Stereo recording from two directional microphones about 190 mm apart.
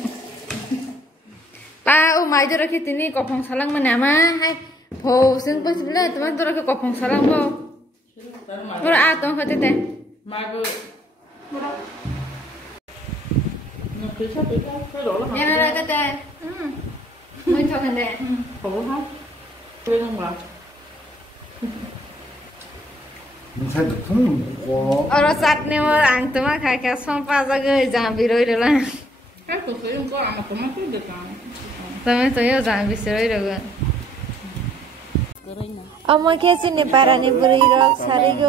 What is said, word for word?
Pa o mai jora ki tini kopong salang mana ama hai pho sing pas bela teman jora ki kopong salang bo ora a tong khate te mai bo nó cứ sắp tới cái đó là nha ra te te mới cho hình nè khổ không quên không bà sai được không có ở sát nè mà ăn tụi mà khai cái xong pa ra cái giảm bị rồi là cái của tôi không có ăn mà cũng không được ăn tụi mình tôi yêu giảm bị rồi rồi ông mà kia xin nè para nè buri rồi sari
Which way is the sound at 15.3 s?
10° left (ahead or behind).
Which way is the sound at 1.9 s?
15° left (ahead or behind).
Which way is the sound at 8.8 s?
10° left (ahead or behind).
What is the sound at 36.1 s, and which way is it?
Speech, 25° right (ahead or behind).